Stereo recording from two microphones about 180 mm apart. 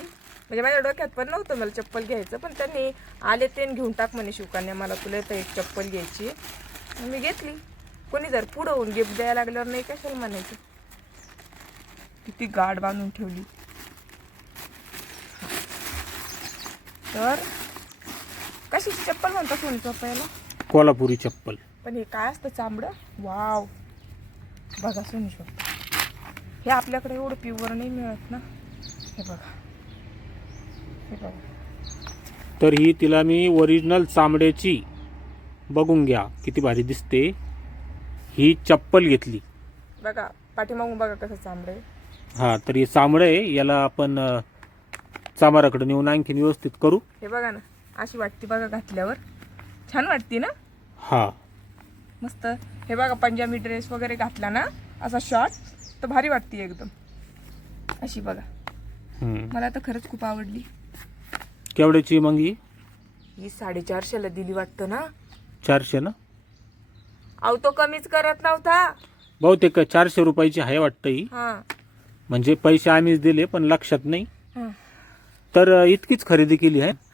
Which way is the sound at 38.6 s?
10° left (ahead or behind).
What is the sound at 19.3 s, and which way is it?
Speech, 5° left (ahead or behind).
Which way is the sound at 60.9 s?
15° left (ahead or behind).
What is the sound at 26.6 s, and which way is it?
Speech, 15° left (ahead or behind).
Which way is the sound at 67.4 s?
10° left (ahead or behind).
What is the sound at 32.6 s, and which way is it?
Speech, 5° left (ahead or behind).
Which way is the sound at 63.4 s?
5° left (ahead or behind).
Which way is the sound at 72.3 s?
Centre (ahead or behind).